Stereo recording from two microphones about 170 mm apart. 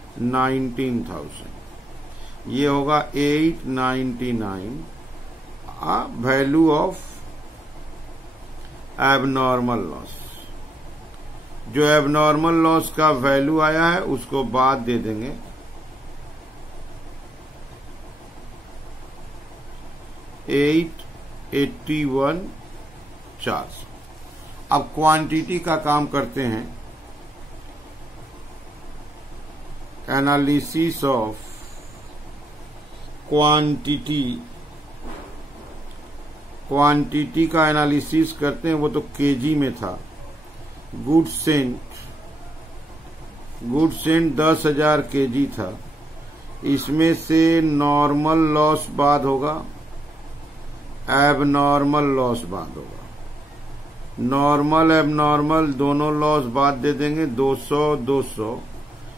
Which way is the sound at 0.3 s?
10° right (ahead or behind).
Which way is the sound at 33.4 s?
30° right (ahead or behind).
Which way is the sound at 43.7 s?
10° right (ahead or behind).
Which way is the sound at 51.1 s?
15° right (ahead or behind).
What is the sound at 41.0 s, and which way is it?
Speech, 15° right (ahead or behind).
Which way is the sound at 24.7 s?
10° right (ahead or behind).